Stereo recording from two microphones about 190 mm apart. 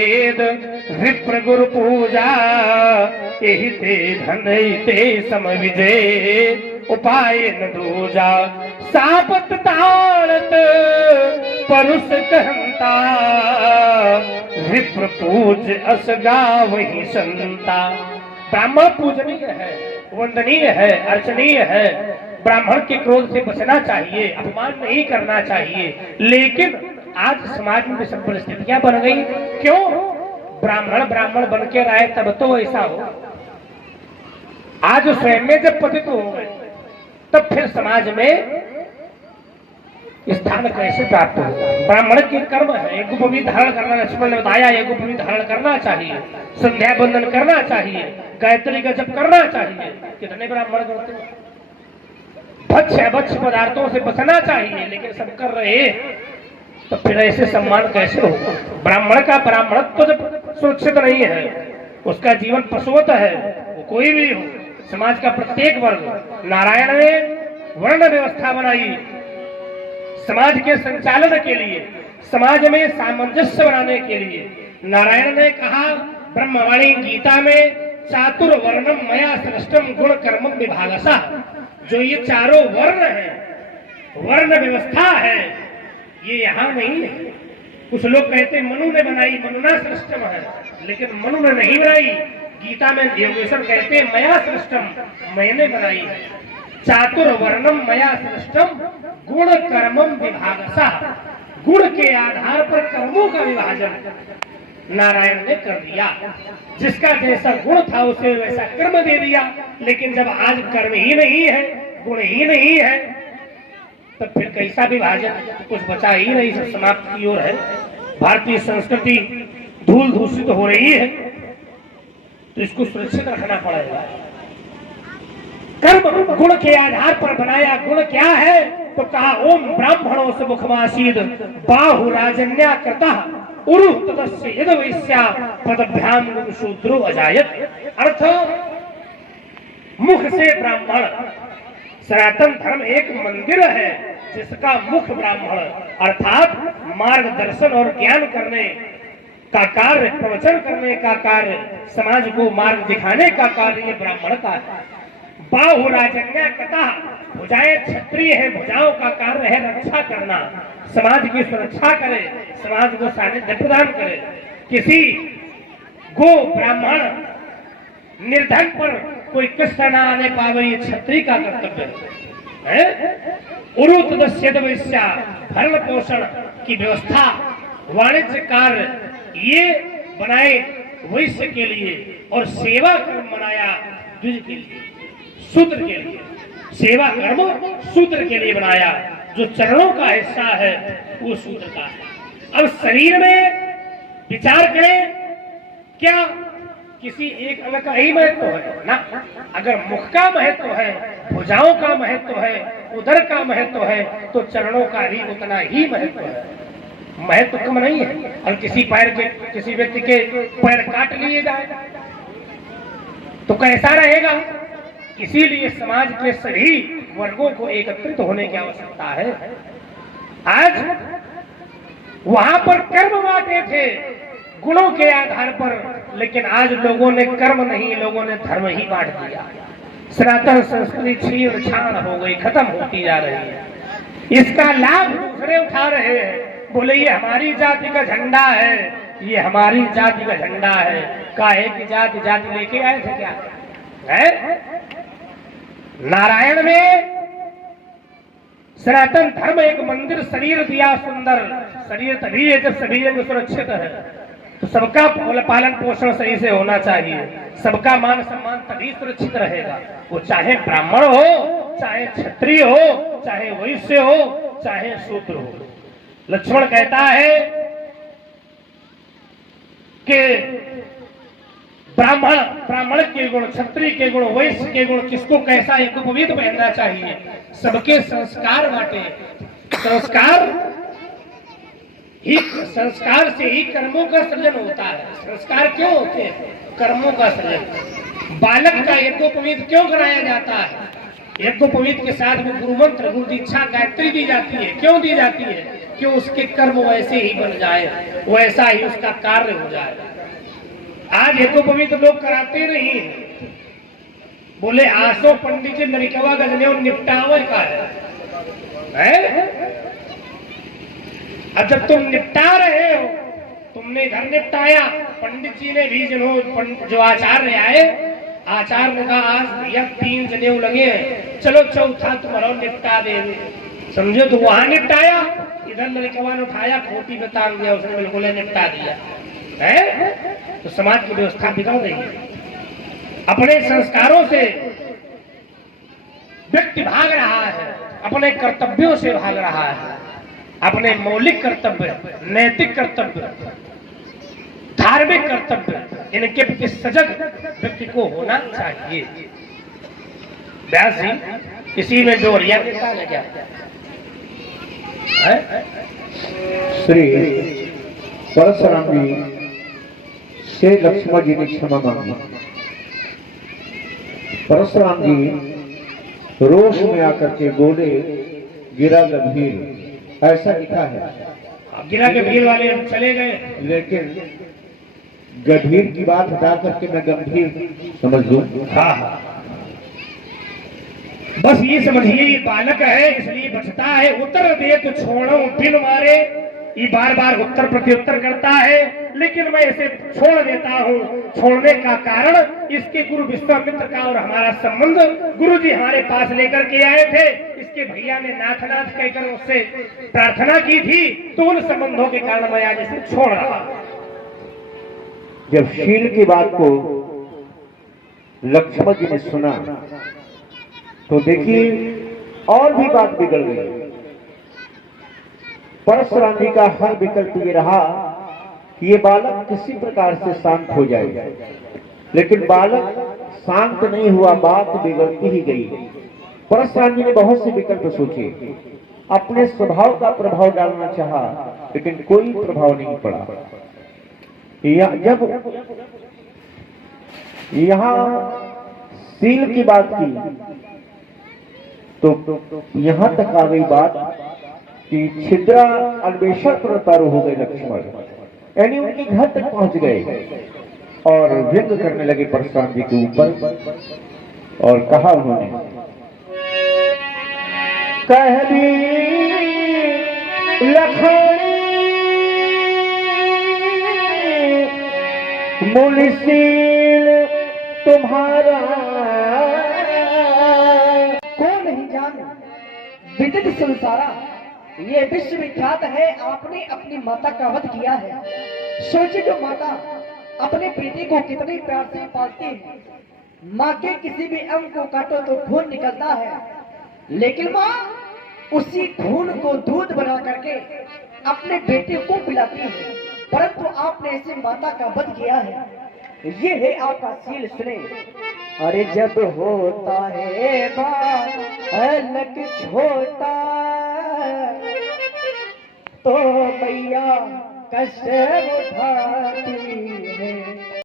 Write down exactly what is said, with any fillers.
विप्र गुरु पूजा यही ते धन ते सम विजय उपाय न दूजा। सापत ताड़त परुष कहंता विप्र पूज असगा वही संता। ब्राह्मण पूजनीय है, वंदनीय है, अर्चनीय है। ब्राह्मण के क्रोध से बचना चाहिए, अपमान नहीं करना चाहिए। लेकिन आज समाज में सब परिस्थितियां बन गई। क्यों? ब्राह्मण ब्राह्मण बन के रहे तब तो ऐसा हो। आज स्वयं में जब पतित हो गए तब फिर समाज में स्थान कैसे प्राप्त होगा? ब्राह्मण के कर्म है गुपवी धारण करना। लक्ष्मण ने बताया ये गुपवी धारण करना चाहिए, संध्या बंदन करना चाहिए, गायत्री का जप करना चाहिए। कितने ब्राह्मण करते हैं? भक्ष्य भक्ष्य पदार्थों से बचना चाहिए, लेकिन सब कर रहे तो फिर ऐसे सम्मान कैसे होगा? ब्राह्मण का ब्राह्मणत्व जब सुरक्षित नहीं है, उसका जीवन पशुवत है, वो कोई भी हो, समाज का प्रत्येक वर्ग। नारायण ने वर्ण व्यवस्था बनाई समाज के संचालन के लिए, समाज में सामंजस्य बनाने के लिए। नारायण ने कहा ब्रह्मवाणी गीता में, चातुर वर्णम मया सृष्टम गुण कर्म विभागसा। जो ये चारों वर्ण है, वर्ण व्यवस्था है, ये यहाँ नहीं है। कुछ लोग कहते मनु ने बनाई, मनुना सृष्टम है, लेकिन मनु ने नहीं बनाई। गीता में योगेश्वर कहते हैं मया सृष्टम, मैंने बनाई है। चातुर वर्णम मया सृष्टम गुण कर्मम विभागसा। गुण के आधार पर कर्मों का विभाजन नारायण ने कर दिया। जिसका जैसा गुण था उसे वैसा कर्म दे दिया। लेकिन जब आज कर्म ही नहीं है, गुण ही नहीं है, तो फिर कैसा विभाजन? कुछ बचा ही नहीं, सब समाप्त की ओर है। भारतीय संस्कृति धूल दूषित हो रही है, तो इसको सुरक्षित रखना पड़ेगा। कर्म गुण के आधार पर बनाया। गुण क्या है? तो कहा ओम ब्राह्मणों से मुखमासीद बाहु राजन्या कृता उरु तदस्य यद वैश्या पदभ्याम शूद्रो अजायत। अर्थ मुख से ब्राह्मण। सनातन धर्म एक मंदिर है जिसका मुख ब्राह्मण, अर्थात मार्गदर्शन और ज्ञान करने का कार्य, प्रवचन करने का कार्य, समाज को मार्ग दिखाने का कार्य ये ब्राह्मण का है। बाहु राजन्या कथा, भुजाएं क्षत्रिय है, भुजाओं का कार्य है रक्षा करना, समाज की सुरक्षा करे, समाज को सानिध्य प्रदान करे। किसी गो ब्राह्मण निर्धन पर कोई कष्ट न आने पावे, ये क्षत्रिय का कर्तव्य है। उरुत दस्यद वैश्या, भरण पोषण की व्यवस्था, वाणिज्य कार्य ये बनाए वैश्य के लिए, और सेवा कर्म बनाया द्विज के लिए, शूद्र के लिए। सेवा कर्म शूद्र के लिए बनाया। जो चरणों का हिस्सा है वो शूद्र का है। अब शरीर में विचार करें, क्या किसी एक अंग का ही महत्व है ना? अगर मुख का महत्व है, भुजाओं का महत्व है, उदर का महत्व है, तो चरणों का भी उतना ही महत्व है। महत्व कम नहीं है। और किसी पैर के किसी व्यक्ति के पैर काट लिए जाए तो कैसा रहेगा? इसीलिए समाज के सभी वर्गों को एकत्रित होने की आवश्यकता है। आज वहां पर कर्म बांटे थे गुणों के आधार पर, लेकिन आज लोगों ने कर्म नहीं, लोगों ने धर्म ही बांट दिया। सनातन संस्कृति छीन छान हो गई, खत्म होती जा रही है। इसका लाभ दूसरे उठा रहे हैं, बोले ये हमारी जाति का झंडा है, ये हमारी जाति का झंडा है। काहे की जाति जाति लेके आए थे क्या है? नारायण में सनातन धर्म एक मंदिर शरीर दिया सुंदर। शरीर तभी है जब सभी अंग सुरक्षित है, तो सबका पालन पोषण सही से होना चाहिए, सबका मान सम्मान तभी सुरक्षित रहेगा। वो चाहे ब्राह्मण हो, चाहे क्षत्रिय हो, चाहे वैश्य हो, चाहे शूद्र हो। लक्ष्मण कहता है કે ब्राह्मण ब्राह्मण के गुण, क्षत्रिय के गुण, वैश्य के गुण, किसको कैसा एक उपवेद पहनना चाहिए, सबके संस्कार बाटे। संस्कार ही संस्कार से ही कर्मों का सृजन होता है। संस्कार क्यों होते हैं? कर्मों का सृजन। बालक का यज्ञोपवीत क्यों कराया जाता है? यज्ञोपवीत के साथ में गुरु मंत्र, गुरु दीक्षा, गायत्री दी जाती है। क्यों दी जाती है? कि उसके कर्म वैसे ही बन जाए, वैसा ही उसका कार्य हो जाए। आज यज्ञोपवीत लोग कराते नहीं, बोले आसो पंडित जी नरिकवा गजने और निपटावे का है, है? अब जब तुम निपटा रहे हो, तुमने इधर निपटाया, पंडित जी ने भी जो आचार्य आए, आचार्य ने कहा आज भैया तीन जनेऊ लगे हैं, चलो चौथा तुम्हारा निपटा दे, समझो। तो वहां निपटाया, इधर नरिकवा ने उठाया, खोटी में तांग दिया, उसने बिल्कुल निपटा दिया, है? तो समाज की व्यवस्था बिगड़ रही है। अपने संस्कारों से व्यक्ति भाग रहा है, अपने कर्तव्यों से भाग रहा है। अपने मौलिक कर्तव्य, नैतिक कर्तव्य, धार्मिक कर्तव्य, इनके प्रति सजग व्यक्ति को होना चाहिए। व्यास जी इसी में जो रिया देता है क्या है? श्री परशुराम जी से लक्ष्मण जी ने क्षमा मांगी। परशुराम जी रोष में आकर के बोले, गिरा गंभीर, ऐसा लिखा है। गिरा के भीड़ वाले हम चले गए, लेकिन गंभीर की बात हटा करके मैं गंभीर समझ लूं। हाँ हाँ, बस ये समझिए, ये बालक है इसलिए बचता है। उत्तर दे तो छोड़ो बिन मारे, ये बार बार उत्तर प्रत्युत्तर करता है, लेकिन मैं इसे छोड़ देता हूँ। छोड़ने का कारण इसके गुरु विश्वामित्र का और हमारा संबंध, गुरुजी हमारे पास लेकर के आए थे, इसके भैया ने नाथ नाथ कहकर उससे प्रार्थना की थी, तो उन संबंधों के कारण मैं आज इसे छोड़ रहा हूँ। जब शील की बात को लक्ष्मण जी ने सुना तो देखिए और भी बात बिगड़ गई। परशुराम जी का हर विकल्प ये रहा कि ये बालक किसी प्रकार से शांत हो जाए, लेकिन बालक शांत नहीं हुआ, बात बिगड़ती ही गई। परशुराम जी ने बहुत से विकल्प सोचे, अपने स्वभाव का प्रभाव डालना चाहा, लेकिन कोई प्रभाव नहीं पड़ा। या, जब यहाँ शील की बात की तो यहाँ तक आ गई बात कि छिद्रा अन्वेषण पर तारू हो गए लक्ष्मण, यानी उनके घर तक पहुंच गए और व्यंग करने लगे परशुराम जी के ऊपर। और कहा उन्होंने, कहली लखनी मुनिशील तुम्हारा कौन नहीं जाने, विदित संसारा, ये विश्वविख्यात है। आपने अपनी माता का वध किया है। सोचिए, जो माता अपने बेटे को कितने प्यार से पालती है, माँ के किसी भी अंग को काटो तो खून निकलता है, लेकिन माँ उसी खून को दूध बना करके अपने बेटे को पिलाती है। परंतु आपने ऐसे माता का वध किया है, ये है आपका शील। सुने, अरे जब होता है बालक छोटा तो मैया कष्ट उठाती है।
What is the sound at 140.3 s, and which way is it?
A man's voice, 45° left (ahead or behind).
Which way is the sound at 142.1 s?
20° left (ahead or behind).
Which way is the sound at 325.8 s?
50° left (ahead or behind).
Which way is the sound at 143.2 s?
35° left (ahead or behind).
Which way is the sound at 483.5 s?
55° left (ahead or behind).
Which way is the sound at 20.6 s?
5° left (ahead or behind).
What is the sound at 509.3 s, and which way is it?
Speech, 50° left (ahead or behind).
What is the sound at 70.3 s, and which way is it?
A man's voice, centre (ahead or behind).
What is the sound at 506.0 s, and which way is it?
Speech, 35° left (ahead or behind).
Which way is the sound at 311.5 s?
45° left (ahead or behind).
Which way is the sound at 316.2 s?
45° left (ahead or behind).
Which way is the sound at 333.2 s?
45° left (ahead or behind).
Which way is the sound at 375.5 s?
60° left (ahead or behind).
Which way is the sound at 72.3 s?
15° left (ahead or behind).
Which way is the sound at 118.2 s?
35° left (ahead or behind).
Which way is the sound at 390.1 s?
60° left (ahead or behind).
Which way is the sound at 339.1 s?
20° left (ahead or behind).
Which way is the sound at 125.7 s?
35° left (ahead or behind).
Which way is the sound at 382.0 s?
60° left (ahead or behind).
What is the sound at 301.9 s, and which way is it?
A man's voice, 50° left (ahead or behind).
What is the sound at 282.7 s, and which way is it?
A man's voice, 50° left (ahead or behind).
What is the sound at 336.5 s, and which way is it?
A man's voice, 35° left (ahead or behind).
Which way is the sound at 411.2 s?
15° left (ahead or behind).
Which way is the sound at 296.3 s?
55° left (ahead or behind).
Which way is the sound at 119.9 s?
35° left (ahead or behind).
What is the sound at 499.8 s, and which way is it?
Music, 5° left (ahead or behind).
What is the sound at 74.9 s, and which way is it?
A man's voice, 45° left (ahead or behind).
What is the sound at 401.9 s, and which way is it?
A man's voice, 25° left (ahead or behind).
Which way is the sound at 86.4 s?
45° left (ahead or behind).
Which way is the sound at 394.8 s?
50° left (ahead or behind).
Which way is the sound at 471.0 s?
55° left (ahead or behind).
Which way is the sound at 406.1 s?
25° left (ahead or behind).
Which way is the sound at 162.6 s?
40° left (ahead or behind).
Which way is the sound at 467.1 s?
45° left (ahead or behind).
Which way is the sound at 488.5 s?
50° left (ahead or behind).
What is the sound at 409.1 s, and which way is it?
Speech, 20° left (ahead or behind).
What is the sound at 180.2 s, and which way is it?
A man's voice, 45° left (ahead or behind).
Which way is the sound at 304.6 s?
45° left (ahead or behind).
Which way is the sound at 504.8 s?
25° left (ahead or behind).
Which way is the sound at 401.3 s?
40° left (ahead or behind).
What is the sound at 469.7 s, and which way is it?
Carnatic music, 45° left (ahead or behind).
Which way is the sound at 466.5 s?
45° left (ahead or behind).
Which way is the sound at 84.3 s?
45° left (ahead or behind).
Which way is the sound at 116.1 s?
50° left (ahead or behind).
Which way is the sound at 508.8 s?
20° left (ahead or behind).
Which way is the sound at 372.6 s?
65° left (ahead or behind).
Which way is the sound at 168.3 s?
40° left (ahead or behind).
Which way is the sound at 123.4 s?
40° left (ahead or behind).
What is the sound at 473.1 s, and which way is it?
A woman's voice, 50° left (ahead or behind).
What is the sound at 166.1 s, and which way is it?
Speech, 40° left (ahead or behind).